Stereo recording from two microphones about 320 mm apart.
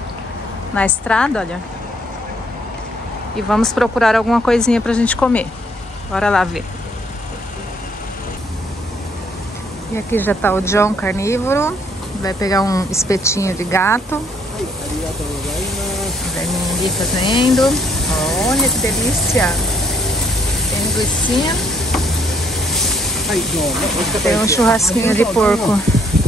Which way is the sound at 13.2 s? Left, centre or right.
Centre.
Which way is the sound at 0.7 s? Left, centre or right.
Centre.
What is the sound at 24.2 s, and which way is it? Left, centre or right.
Speech, centre.